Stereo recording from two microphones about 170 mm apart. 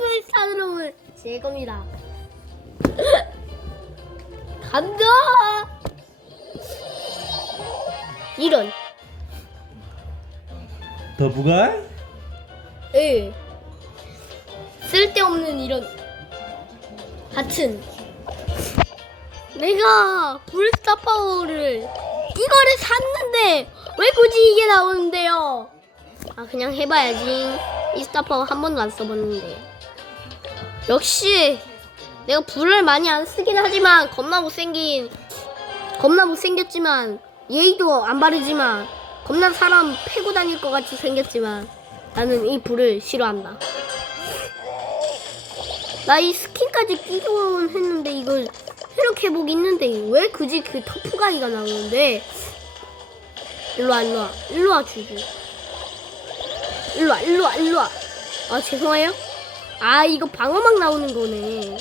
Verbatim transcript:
산으로 오면 제 겁니다. 간다. 이런. 더부가? 예. 쓸데없는 이런. 하튼 내가 불스타 파워를 이거를 샀는데 왜 굳이 이게 나오는데요? 아 그냥 해봐야지. 이 스타 파워 한 번도 안 써봤는데. 역시 내가 불을 많이 안 쓰긴 하지만 겁나 못생긴 겁나 못생겼지만 예의도 안 바르지만 겁나 사람 패고 다닐 것 같이 생겼지만 나는 이 불을 싫어한다. 나 이 스킨까지 끼곤 했는데 이거 회복 회복 있는데 왜 굳이 그 터프가이가 나오는데? 일로와 일로와 일로와 주주 일로와 일로와 일로와. 아 죄송해요. 아 이거 방어막 나오는 거네.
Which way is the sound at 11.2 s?
60° right (ahead or behind).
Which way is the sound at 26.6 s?
Centre (ahead or behind).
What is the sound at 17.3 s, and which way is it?
Speech, 5° left (ahead or behind).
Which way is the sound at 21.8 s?
25° left (ahead or behind).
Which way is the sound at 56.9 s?
10° right (ahead or behind).